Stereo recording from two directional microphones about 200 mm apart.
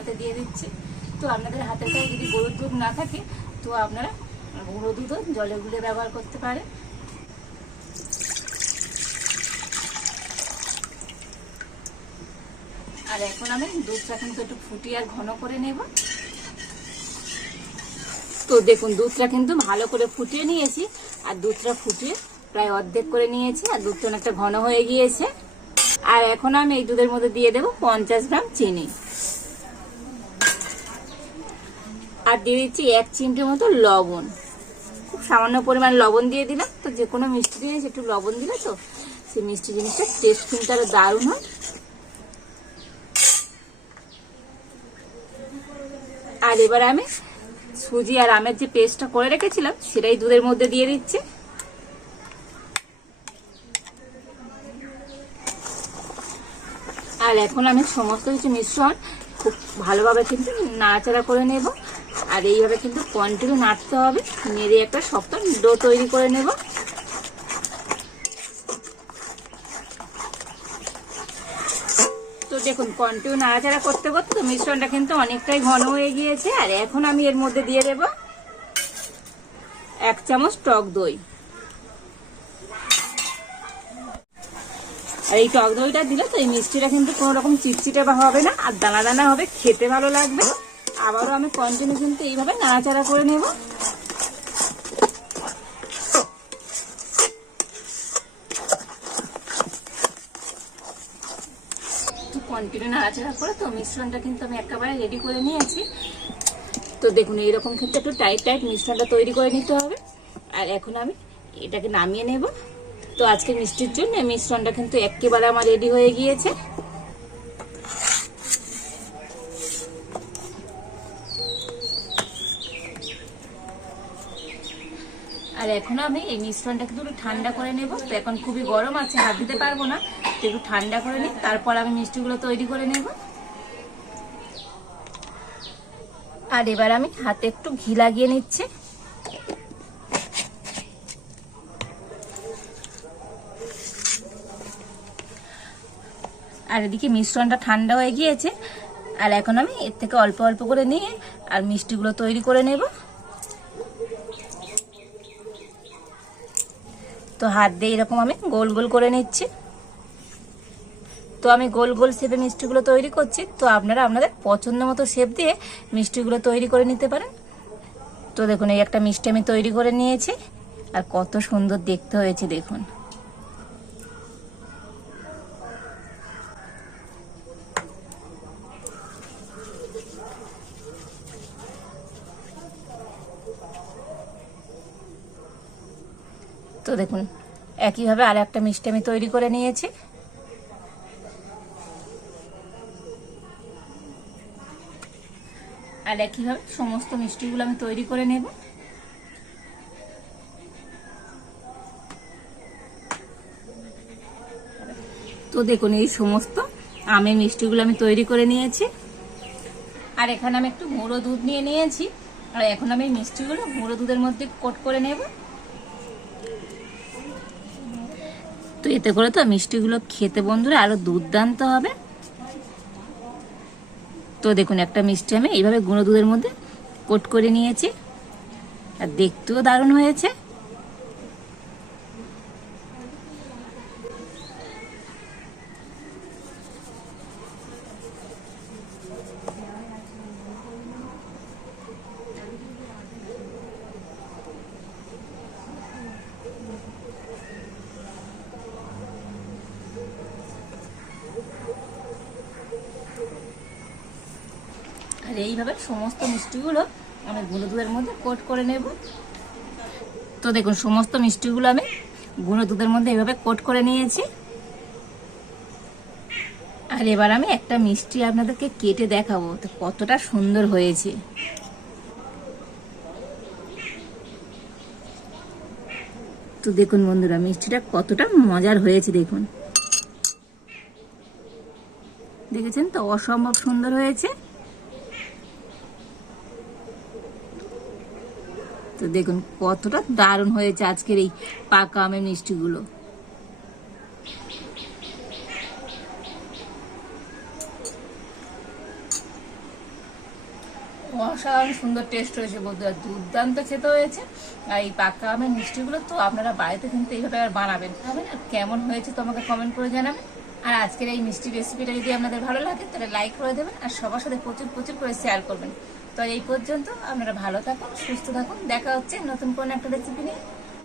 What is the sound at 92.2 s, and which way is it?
Speech, 25° right (ahead or behind).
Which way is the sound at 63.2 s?
20° right (ahead or behind).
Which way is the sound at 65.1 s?
10° right (ahead or behind).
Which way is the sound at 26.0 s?
10° right (ahead or behind).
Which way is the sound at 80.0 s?
25° right (ahead or behind).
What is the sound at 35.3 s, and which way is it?
A woman's voice, 10° right (ahead or behind).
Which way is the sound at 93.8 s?
15° left (ahead or behind).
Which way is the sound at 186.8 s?
Centre (ahead or behind).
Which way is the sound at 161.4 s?
Centre (ahead or behind).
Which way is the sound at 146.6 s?
5° left (ahead or behind).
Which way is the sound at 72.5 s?
20° right (ahead or behind).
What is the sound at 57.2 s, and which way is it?
A woman's voice, 30° right (ahead or behind).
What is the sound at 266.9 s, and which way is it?
A woman's voice, centre (ahead or behind).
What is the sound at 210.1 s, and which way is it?
Speech, centre (ahead or behind).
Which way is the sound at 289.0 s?
15° left (ahead or behind).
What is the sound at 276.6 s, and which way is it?
Speech, 10° left (ahead or behind).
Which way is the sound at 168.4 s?
Centre (ahead or behind).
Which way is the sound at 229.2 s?
Centre (ahead or behind).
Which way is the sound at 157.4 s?
Centre (ahead or behind).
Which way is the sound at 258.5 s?
Centre (ahead or behind).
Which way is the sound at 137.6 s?
5° left (ahead or behind).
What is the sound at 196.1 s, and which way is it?
A woman's voice, centre (ahead or behind).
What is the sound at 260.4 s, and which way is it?
A woman's voice, 5° right (ahead or behind).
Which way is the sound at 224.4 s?
Centre (ahead or behind).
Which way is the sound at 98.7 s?
15° left (ahead or behind).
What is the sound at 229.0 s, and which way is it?
Speech, centre (ahead or behind).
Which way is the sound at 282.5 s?
10° left (ahead or behind).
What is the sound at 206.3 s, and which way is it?
A woman's voice, 10° right (ahead or behind).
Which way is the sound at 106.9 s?
15° left (ahead or behind).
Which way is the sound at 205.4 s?
15° right (ahead or behind).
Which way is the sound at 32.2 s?
25° right (ahead or behind).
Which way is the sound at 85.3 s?
25° right (ahead or behind).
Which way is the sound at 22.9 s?
15° right (ahead or behind).